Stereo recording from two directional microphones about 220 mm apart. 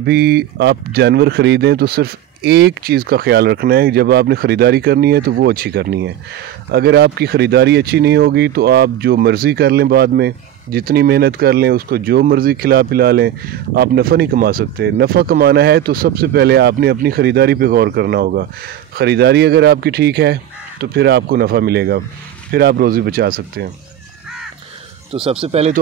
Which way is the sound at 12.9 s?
45° right (ahead or behind).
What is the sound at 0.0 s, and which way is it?
Speech, 50° right (ahead or behind).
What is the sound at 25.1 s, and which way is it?
Speech, 25° right (ahead or behind).